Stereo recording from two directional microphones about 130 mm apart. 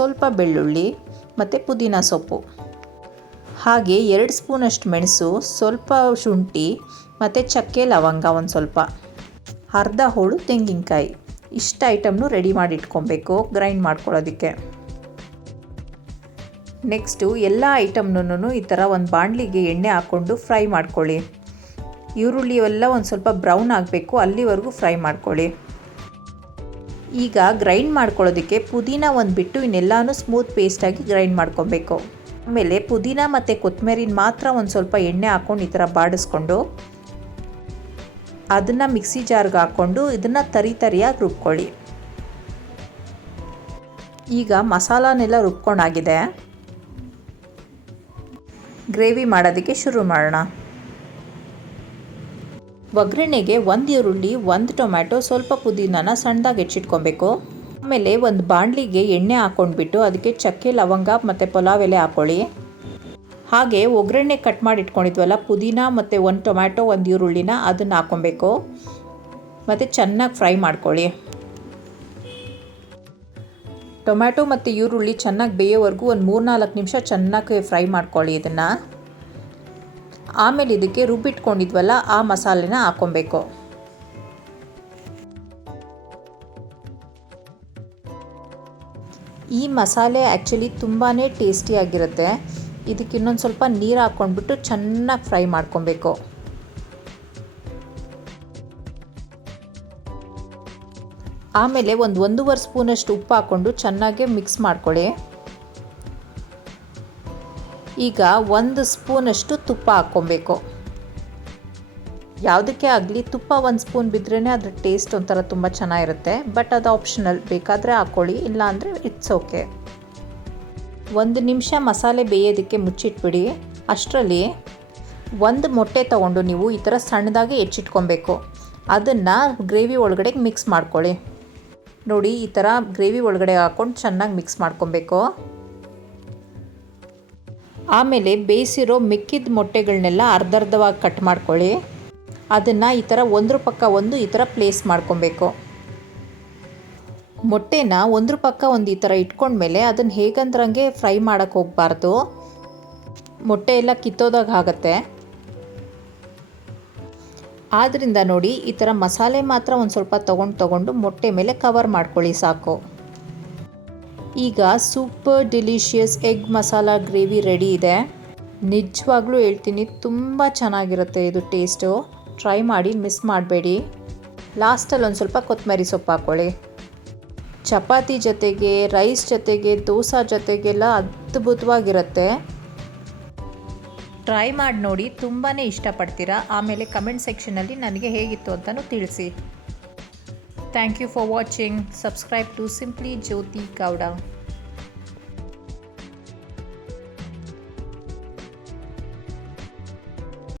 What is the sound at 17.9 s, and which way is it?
A woman's voice, 20° right (ahead or behind).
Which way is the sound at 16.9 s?
Centre (ahead or behind).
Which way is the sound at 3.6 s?
40° right (ahead or behind).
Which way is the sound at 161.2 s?
50° right (ahead or behind).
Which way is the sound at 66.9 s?
55° right (ahead or behind).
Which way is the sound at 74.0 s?
35° right (ahead or behind).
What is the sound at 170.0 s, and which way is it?
A woman's voice, 25° right (ahead or behind).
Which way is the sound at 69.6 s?
50° right (ahead or behind).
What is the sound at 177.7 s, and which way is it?
A woman's voice, 40° right (ahead or behind).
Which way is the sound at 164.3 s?
50° right (ahead or behind).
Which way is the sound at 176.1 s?
35° right (ahead or behind).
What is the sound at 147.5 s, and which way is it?
A woman's voice, 45° right (ahead or behind).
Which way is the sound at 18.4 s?
5° right (ahead or behind).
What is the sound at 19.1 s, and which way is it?
A woman's voice, 20° right (ahead or behind).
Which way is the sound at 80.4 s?
35° right (ahead or behind).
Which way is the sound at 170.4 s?
35° right (ahead or behind).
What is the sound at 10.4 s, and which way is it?
Speech, 40° right (ahead or behind).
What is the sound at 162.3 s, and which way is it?
A woman's voice, 55° right (ahead or behind).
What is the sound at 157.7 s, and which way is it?
A woman's voice, 60° right (ahead or behind).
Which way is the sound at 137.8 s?
65° right (ahead or behind).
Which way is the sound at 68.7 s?
40° right (ahead or behind).